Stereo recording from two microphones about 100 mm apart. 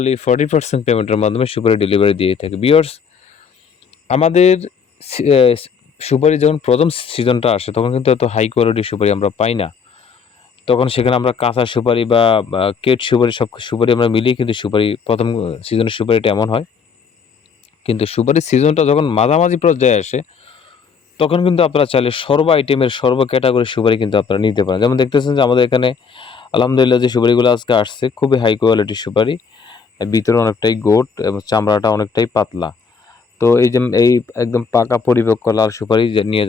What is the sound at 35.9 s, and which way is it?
Speech, 55° left (ahead or behind).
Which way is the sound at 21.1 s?
65° left (ahead or behind).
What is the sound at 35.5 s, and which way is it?
Speech, 35° left (ahead or behind).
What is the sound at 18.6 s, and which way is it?
Speech, 90° left.